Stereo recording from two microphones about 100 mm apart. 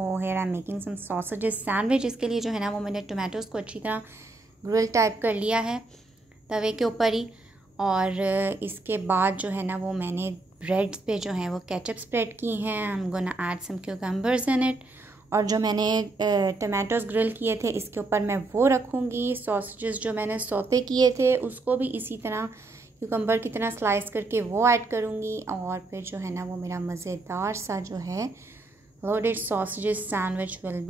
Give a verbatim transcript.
here I'm making some sausages sandwich। इसके लिए जो है ना वो मैंने टोमेटोज़ को अच्छी तरह ग्रिल टाइप कर लिया है तवे के ऊपर ही, और इसके बाद जो है ना वो मैंने ब्रेड्स पे जो है वो केचप स्प्रेड की हैं। I am gonna add some cucumbers in it, और जो मैंने टमाटोज़ ग्रिल किए थे इसके ऊपर मैं वो रखूँगी। सॉसेजेस जो मैंने सौते किए थे उसको भी इसी तरह क्यूकम्बर की तरह स्लाइस करके वो ऐड करूँगी, और फिर जो है ना वो मेरा मज़ेदार सा जो है लोडेड सॉसेजेस सैंडविच विल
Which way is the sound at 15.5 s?
40° right (ahead or behind).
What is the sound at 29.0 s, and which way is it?
A woman's voice, 20° right (ahead or behind).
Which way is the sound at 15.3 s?
25° right (ahead or behind).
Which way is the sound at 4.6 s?
35° right (ahead or behind).